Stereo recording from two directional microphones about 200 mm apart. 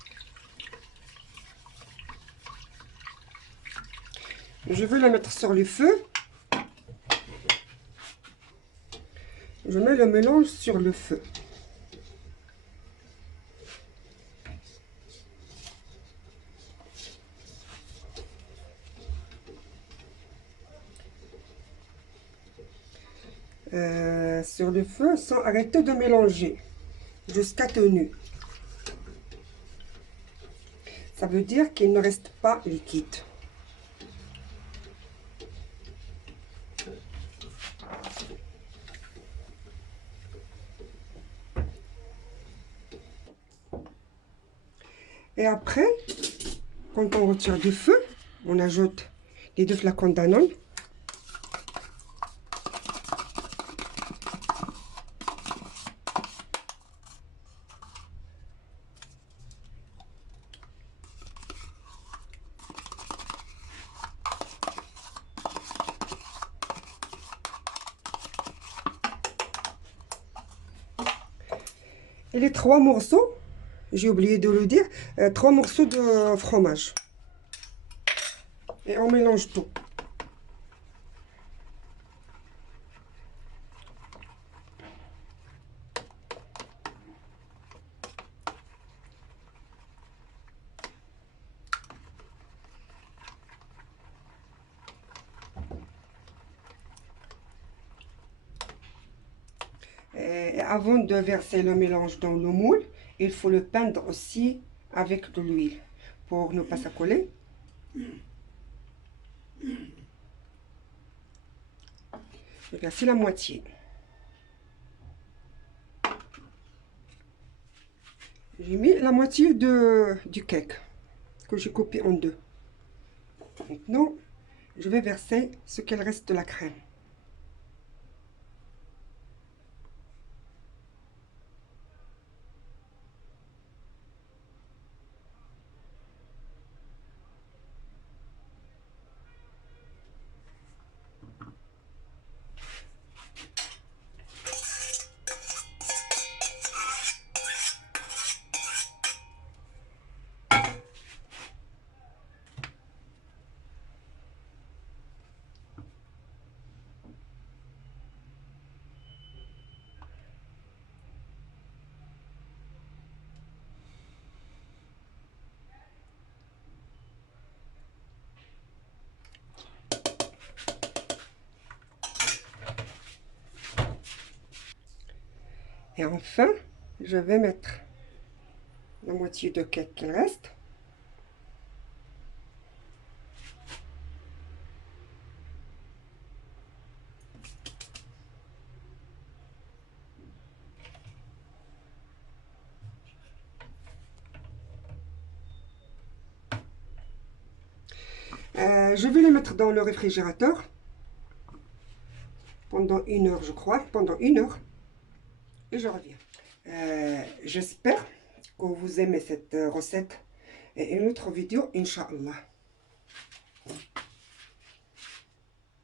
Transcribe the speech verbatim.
Je vais la mettre sur le feu. Je mets le mélange sur le feu. Euh, sur le feu sans arrêter de mélanger jusqu'à tenue. Ça veut dire qu'il ne reste pas liquide. Et après, quand on retire du feu, on ajoute les deux flacons de Danone. Et les trois morceaux, j'ai oublié de le dire, euh, trois morceaux de fromage. Et on mélange tout. Et avant de verser le mélange dans le moule, il faut le peindre aussi avec de l'huile pour ne pas se coller. Je vais verser la moitié. J'ai mis la moitié de, du cake que j'ai coupé en deux. Maintenant, je vais verser ce qu'il reste de la crème. Et enfin, je vais mettre la moitié de cake qui reste. Euh, je vais les mettre dans le réfrigérateur pendant une heure, je crois, pendant une heure. Et je reviens. Euh, J'espère que vous aimez cette recette et une autre vidéo, Inch'Allah.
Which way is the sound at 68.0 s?
15° left (ahead or behind).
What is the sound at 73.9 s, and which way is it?
Speech, 50° right (ahead or behind).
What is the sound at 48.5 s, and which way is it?
Speech, 55° right (ahead or behind).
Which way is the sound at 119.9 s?
50° right (ahead or behind).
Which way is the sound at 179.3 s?
45° right (ahead or behind).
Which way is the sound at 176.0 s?
50° right (ahead or behind).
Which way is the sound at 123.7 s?
55° right (ahead or behind).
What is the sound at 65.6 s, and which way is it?
Chopping, 10° left (ahead or behind).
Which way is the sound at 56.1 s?
15° left (ahead or behind).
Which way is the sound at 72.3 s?
25° right (ahead or behind).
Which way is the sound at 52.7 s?
20° left (ahead or behind).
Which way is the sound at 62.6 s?
15° left (ahead or behind).